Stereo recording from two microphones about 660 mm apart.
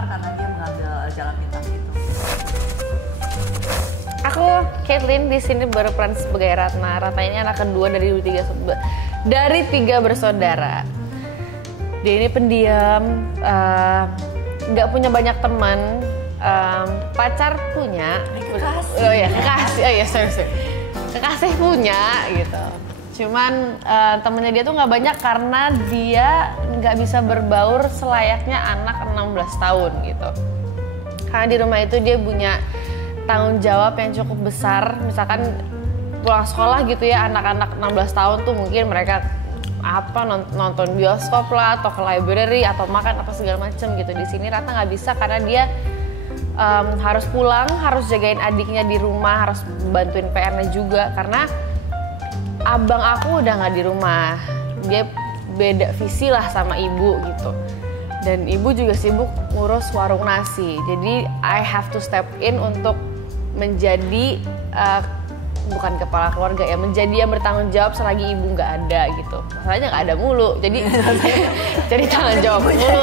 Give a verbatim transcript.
karena dia mengambil jalan pintas itu. Aku Caitlyn di sini berperan sebagai Ratna. Ratna ini anak kedua dari tiga dari tiga bersaudara. Dia ini pendiam, nggak uh, punya banyak teman. Um, pacar punya, kekasih. Oh ya kekasih, oh ya sorry sorry, kekasih punya gitu. Cuman uh, temennya dia tuh nggak banyak karena dia nggak bisa berbaur selayaknya anak enam belas tahun gitu. Karena di rumah itu dia punya tanggung jawab yang cukup besar. Misalkan pulang sekolah gitu ya, anak-anak enam belas tahun tuh mungkin mereka apa nonton bioskop lah atau ke library atau makan apa segala macem gitu. Di sini Ratna nggak bisa karena dia Um, harus pulang, harus jagain adiknya di rumah, harus bantuin P R-nya juga karena abang aku udah nggak di rumah. Dia beda visi lah sama ibu gitu. Dan ibu juga sibuk ngurus warung nasi. Jadi I have to step in untuk menjadi uh, bukan kepala keluarga ya, menjadi yang bertanggung jawab selagi ibu nggak ada gitu. Masalahnya nggak ada mulu, jadi jadi tanggung jawab mulu.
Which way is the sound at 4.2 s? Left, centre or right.
Right.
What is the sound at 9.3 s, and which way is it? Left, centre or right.
A woman's voice, right.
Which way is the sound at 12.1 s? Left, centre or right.
Right.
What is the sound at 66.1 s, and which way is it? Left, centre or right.
Speech, right.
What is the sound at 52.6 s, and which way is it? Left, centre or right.
Speech, right.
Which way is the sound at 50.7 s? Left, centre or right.
Right.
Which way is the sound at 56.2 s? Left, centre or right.
Right.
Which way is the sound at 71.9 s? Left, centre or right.
Right.